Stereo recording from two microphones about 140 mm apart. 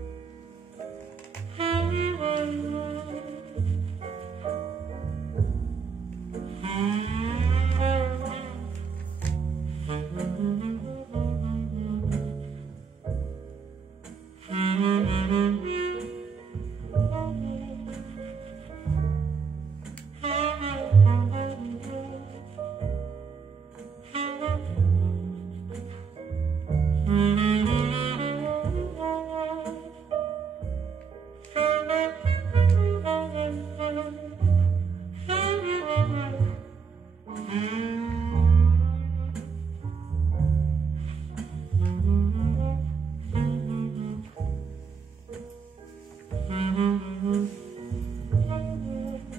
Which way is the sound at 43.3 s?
45° right (ahead or behind).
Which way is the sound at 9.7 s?
45° right (ahead or behind).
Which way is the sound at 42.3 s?
50° right (ahead or behind).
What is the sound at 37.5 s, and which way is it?
Music, 45° right (ahead or behind).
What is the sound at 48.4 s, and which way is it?
Music, 40° right (ahead or behind).